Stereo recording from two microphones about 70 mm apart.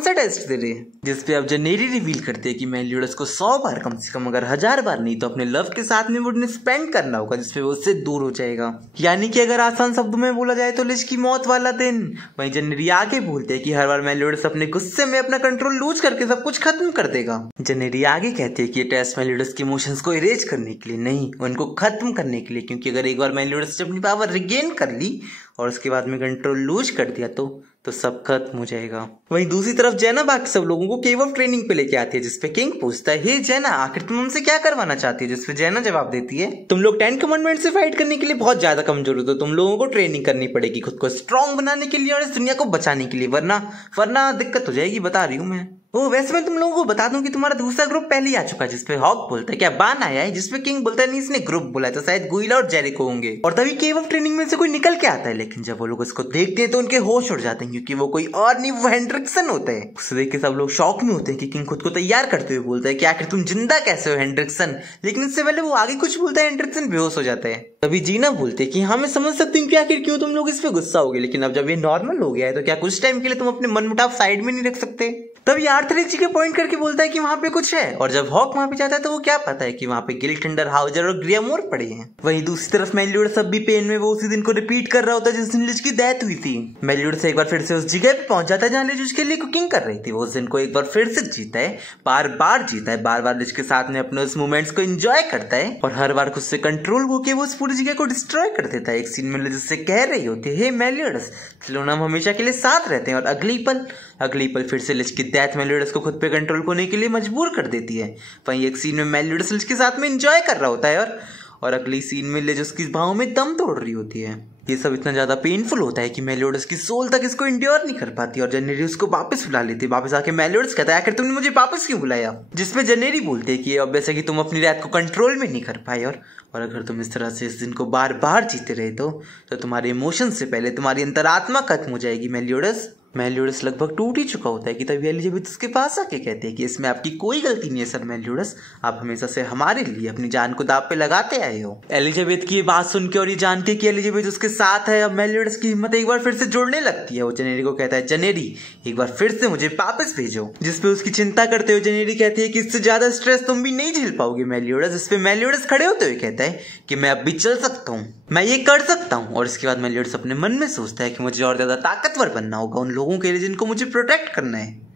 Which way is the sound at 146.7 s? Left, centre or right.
Centre.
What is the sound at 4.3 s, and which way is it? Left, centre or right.
Speech, left.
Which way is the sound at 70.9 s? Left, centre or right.
Centre.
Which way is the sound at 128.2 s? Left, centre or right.
Centre.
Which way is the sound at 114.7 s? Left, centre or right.
Left.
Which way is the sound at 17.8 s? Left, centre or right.
Left.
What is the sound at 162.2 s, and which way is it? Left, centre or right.
Speech, centre.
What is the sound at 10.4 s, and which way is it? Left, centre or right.
A man's voice, left.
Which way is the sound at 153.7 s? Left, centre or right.
Centre.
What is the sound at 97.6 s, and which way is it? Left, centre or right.
Speech, left.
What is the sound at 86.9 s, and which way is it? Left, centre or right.
Speech, left.